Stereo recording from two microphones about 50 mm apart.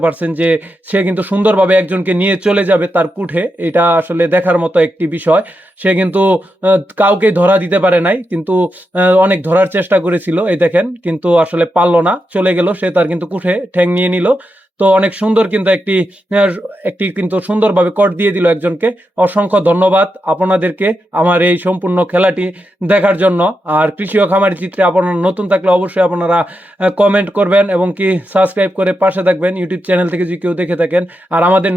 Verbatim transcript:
পারছেন যে সে কিন্তু সুন্দরভাবে একজনকে নিয়ে চলে যাবে তার কুঠে, এটা আসলে দেখার মতো একটি বিষয়। সে কিন্তু কাউকে ধরা দিতে পারে নাই, কিন্তু অনেক ধরার চেষ্টা করেছিল, এই দেখেন, কিন্তু আসলে পারলো না, চলে গেল। সে তার কিন্তু কুঠে ঠ্যাং নিয়ে নিল। তো অনেক সুন্দর কিন্তু একটি একটি কিন্তু সুন্দরভাবে কট দিয়ে দিল একজনকে। অসংখ্য ধন্যবাদ আপনাদেরকে আমার এই সম্পূর্ণ খেলাটি দেখার জন্য। আর কৃষি ও খামারি চিত্রে আপনারা নতুন থাকলে অবশ্যই আপনারা কমেন্ট করবেন এবং কি সাবস্ক্রাইব করে পাশে থাকবেন ইউটিউব চ্যানেল থেকে যদি কেউ দেখে থাকেন। আর আমাদের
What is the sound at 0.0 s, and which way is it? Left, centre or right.
Speech, right.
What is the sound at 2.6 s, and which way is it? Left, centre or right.
Speech, right.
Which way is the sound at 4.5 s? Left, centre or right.
Right.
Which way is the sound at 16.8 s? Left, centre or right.
Right.